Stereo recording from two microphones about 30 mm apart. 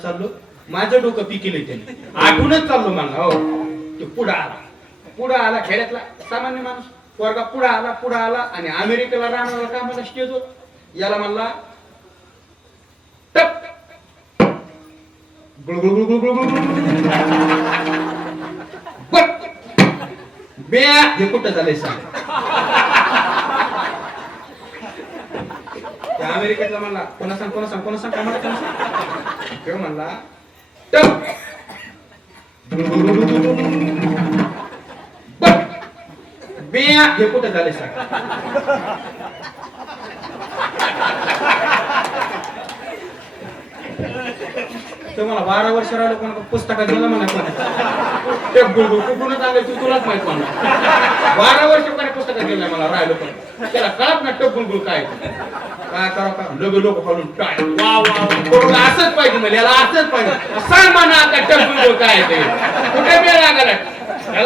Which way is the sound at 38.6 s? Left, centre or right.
Centre.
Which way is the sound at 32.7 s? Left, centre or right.
Centre.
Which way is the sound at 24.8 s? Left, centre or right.
Left.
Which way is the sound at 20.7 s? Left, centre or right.
Centre.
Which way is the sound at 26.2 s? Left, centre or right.
Centre.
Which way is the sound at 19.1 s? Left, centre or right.
Centre.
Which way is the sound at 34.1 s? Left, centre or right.
Centre.